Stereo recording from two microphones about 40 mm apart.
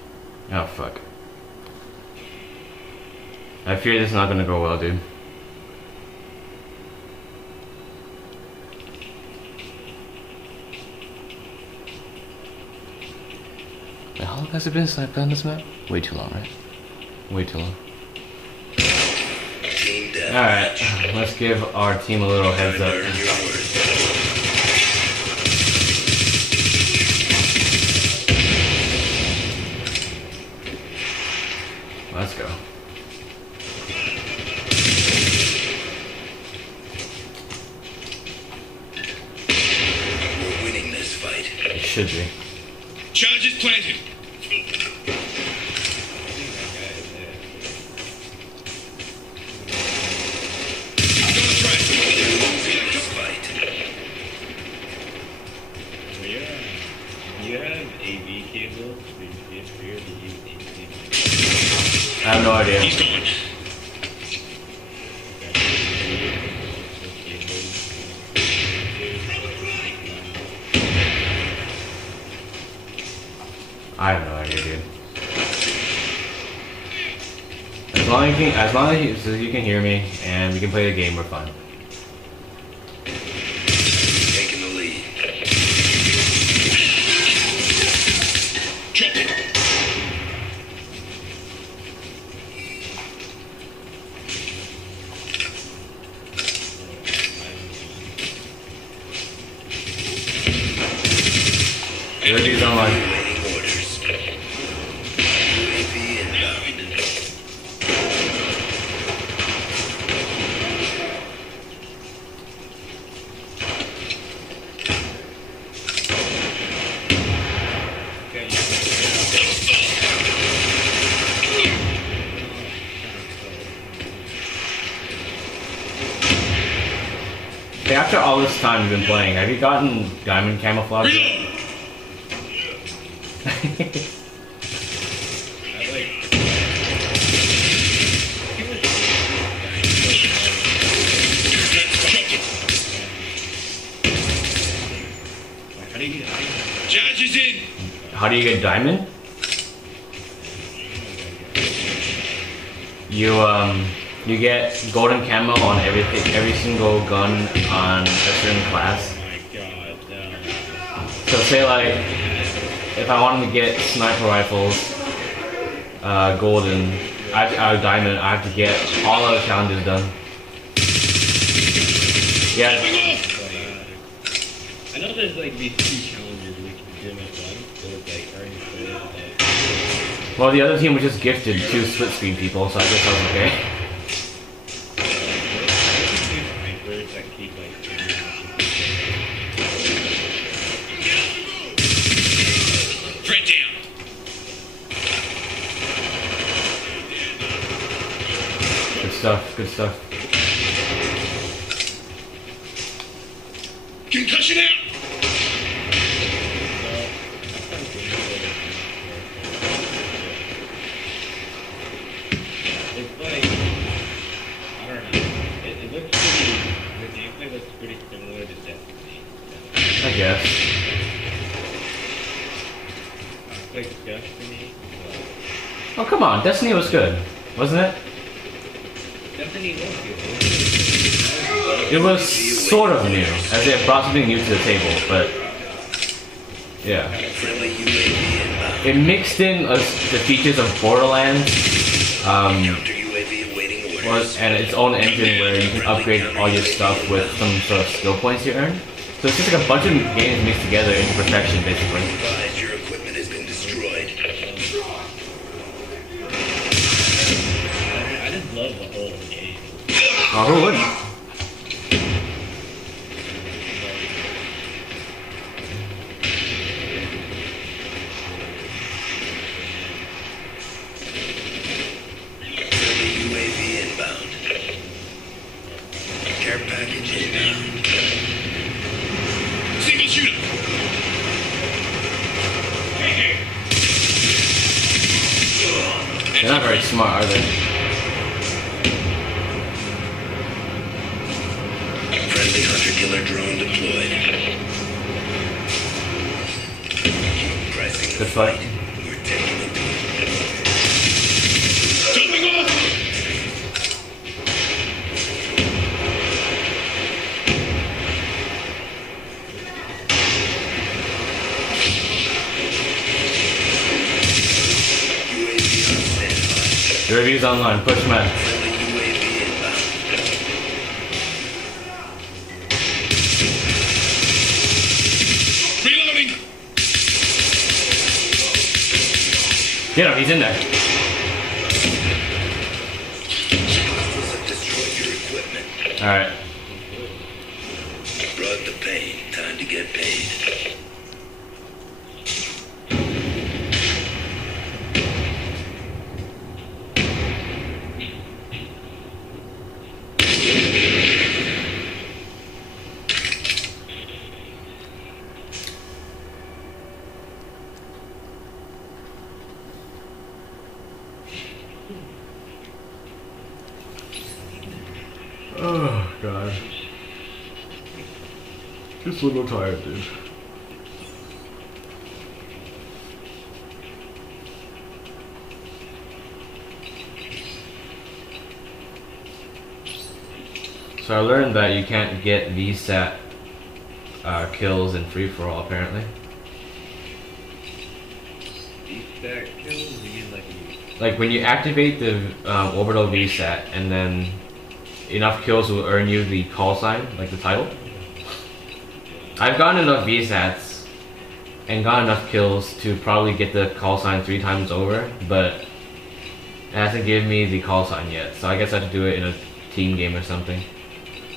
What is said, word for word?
Oh fuck. I fear this is not gonna go well, dude. Wait, how long has it been since I've done this map? Way too long, right? Way too long. Alright, let's give our team a little heads up. Let's go. We're winning this fight. It should be. Charges planted. I have no idea. He's going. I have no idea, dude. As long as you can, as long as you, you can hear me and we can play the game, we're fine. Taking the lead. Check it. Ready's online. Hey, after all this time you've been playing, have you gotten diamond camouflage yet? How do you get diamond? You um you get golden camo on everything, every single gun on a certain class. So say like if I wanted to get sniper rifles, uh, golden, I have uh, diamond, I have to get all of the challenges done. Yeah. I know there's like these two challenges we can do my done. So it's like already played. Well, the other team was just gifted two split screen people, so I guess I was okay. Good stuff, good stuff. Concussion out! It's like, I don't know, it, it looks pretty, the gameplay looks pretty similar to Destiny. I guess. Like Destiny. Oh come on, Destiny was good, wasn't it? Destiny was good. It was sort of new, as it brought something new to the table, but yeah. It mixed in uh, the features of Borderlands, um, was, and its own engine where you can upgrade all your stuff with some sort of skill points you earn. So it's just like a bunch of games mixed together into perfection, basically. Your equipment has been destroyed. I just love the whole game. Oh, who wouldn't? U A V inbound. Care package inbound. Single shooter. They're not very smart, are they? Friendly hunter-killer drone deployed. Good fight. We're taking it. Jumping off! The review's online, push man. Reloading! Get him, he's in there. Alright. Brought the pain, time to get paid. Oh, God. Just a little tired, dude. So I learned that you can't get V SAT uh, kills in free-for-all, apparently. V SAT kills? You mean like you... Like when you activate the um, orbital V SAT and then enough kills will earn you the call sign, like the title. I've gotten enough V SATs and got enough kills to probably get the call sign three times over, but it hasn't given me the call sign yet, so I guess I have to do it in a team game or something.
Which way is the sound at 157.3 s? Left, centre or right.
Centre.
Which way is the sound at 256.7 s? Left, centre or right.
Centre.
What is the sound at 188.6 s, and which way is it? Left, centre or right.
Music, centre.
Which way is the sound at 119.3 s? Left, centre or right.
Centre.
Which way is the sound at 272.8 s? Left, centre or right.
Centre.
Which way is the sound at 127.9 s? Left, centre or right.
Centre.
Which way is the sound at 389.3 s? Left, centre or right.
Centre.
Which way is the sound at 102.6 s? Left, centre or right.
Centre.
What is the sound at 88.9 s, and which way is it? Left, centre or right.
Music, centre.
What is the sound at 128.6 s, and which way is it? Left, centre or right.
A man's voice, centre.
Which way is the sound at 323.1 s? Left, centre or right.
Centre.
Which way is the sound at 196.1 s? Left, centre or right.
Right.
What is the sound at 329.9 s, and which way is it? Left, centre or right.
Speech, centre.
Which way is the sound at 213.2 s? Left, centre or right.
Centre.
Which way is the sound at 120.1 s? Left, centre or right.
Centre.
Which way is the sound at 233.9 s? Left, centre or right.
Centre.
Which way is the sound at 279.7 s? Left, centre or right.
Centre.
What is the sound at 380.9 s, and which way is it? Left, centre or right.
Speech, left.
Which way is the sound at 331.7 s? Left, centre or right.
Centre.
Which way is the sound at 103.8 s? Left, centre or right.
Centre.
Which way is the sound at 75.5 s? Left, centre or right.
Centre.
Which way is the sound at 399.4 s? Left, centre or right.
Centre.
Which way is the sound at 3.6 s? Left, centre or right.
Left.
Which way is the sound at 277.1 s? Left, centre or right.
Centre.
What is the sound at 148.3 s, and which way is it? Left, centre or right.
Speech, centre.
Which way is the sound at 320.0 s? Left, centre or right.
Centre.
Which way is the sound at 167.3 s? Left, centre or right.
Centre.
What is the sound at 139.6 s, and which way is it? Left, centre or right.
Music, centre.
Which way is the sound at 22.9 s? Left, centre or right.
Centre.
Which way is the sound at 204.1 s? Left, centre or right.
Centre.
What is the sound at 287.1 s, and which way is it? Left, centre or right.
Speech, centre.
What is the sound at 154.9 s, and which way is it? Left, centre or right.
Speech, left.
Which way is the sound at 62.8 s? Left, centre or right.
Centre.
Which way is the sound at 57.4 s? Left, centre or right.
Centre.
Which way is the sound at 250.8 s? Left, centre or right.
Left.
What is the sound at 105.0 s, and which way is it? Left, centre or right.
Music, centre.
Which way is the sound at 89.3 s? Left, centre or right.
Centre.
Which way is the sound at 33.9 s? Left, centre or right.
Centre.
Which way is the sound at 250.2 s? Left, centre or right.
Centre.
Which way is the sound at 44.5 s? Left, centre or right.
Centre.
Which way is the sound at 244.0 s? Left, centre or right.
Centre.